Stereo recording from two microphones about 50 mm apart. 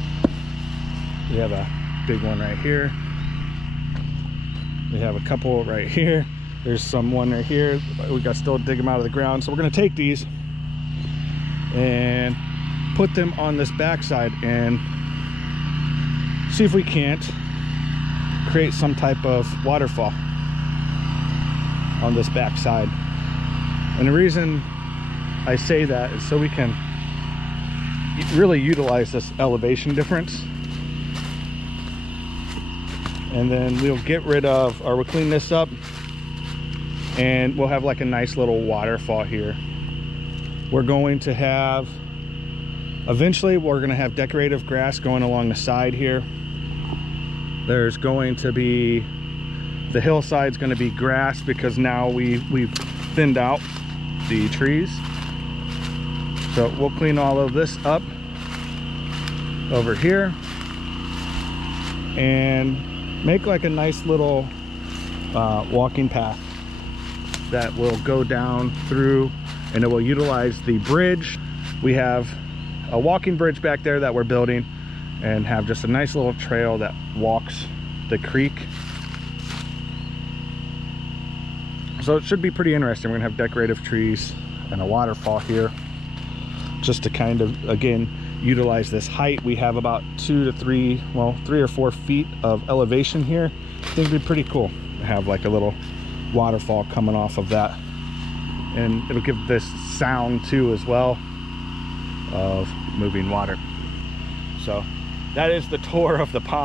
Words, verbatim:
We have a big one right here. We have a couple right here. There's some one right here. We got to still dig them out of the ground. So we're going to take these and put them on this backside and see if we can't create some type of waterfall on this backside. And the reason I say that is so we can really utilize this elevation difference. And then we'll get rid of, or we'll clean this up, and we'll have like a nice little waterfall here. We're going to have, eventually we're going to have decorative grass going along the side here. There's going to be, the hillside's going to be grass because now we, we've thinned out the trees. So we'll clean all of this up over here and make like a nice little uh, walking path that will go down through, and it will utilize the bridge. We have a walking bridge back there that we're building, and have just a nice little trail that walks the creek. So it should be pretty interesting. We're gonna have decorative trees and a waterfall here, just to kind of, again, utilize this height. We have about two to three, well, three or four feet of elevation here. I think it'd be pretty cool to have like a little waterfall coming off of that, and it'll give this sound too as well of moving water. So that is the tour of the pond.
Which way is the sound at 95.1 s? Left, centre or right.
Right.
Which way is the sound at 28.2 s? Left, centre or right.
Centre.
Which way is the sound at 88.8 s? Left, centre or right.
Right.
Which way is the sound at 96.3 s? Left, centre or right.
Centre.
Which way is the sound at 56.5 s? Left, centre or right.
Centre.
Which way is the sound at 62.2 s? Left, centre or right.
Right.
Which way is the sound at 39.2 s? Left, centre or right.
Centre.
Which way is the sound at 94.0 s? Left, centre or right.
Centre.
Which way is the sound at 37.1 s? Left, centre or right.
Centre.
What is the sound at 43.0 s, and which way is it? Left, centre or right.
Speech, right.